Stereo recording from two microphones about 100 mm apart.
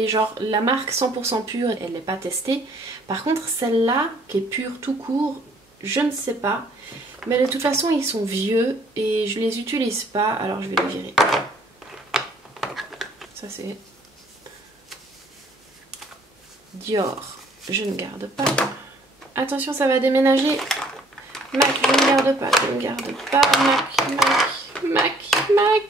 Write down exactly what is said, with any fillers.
Et genre la marque cent pour cent pure, elle n'est pas testée. Par contre celle-là qui est pure tout court, je ne sais pas. Mais de toute façon ils sont vieux et je les utilise pas, alors je vais les virer. Ça c'est Dior, je ne garde pas. Attention, ça va déménager. Mac, je ne garde pas, je ne garde pas. Mac, Mac, Mac, Mac.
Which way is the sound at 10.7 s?
Centre (ahead or behind).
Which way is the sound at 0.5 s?
35° right (ahead or behind).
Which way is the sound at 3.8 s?
30° right (ahead or behind).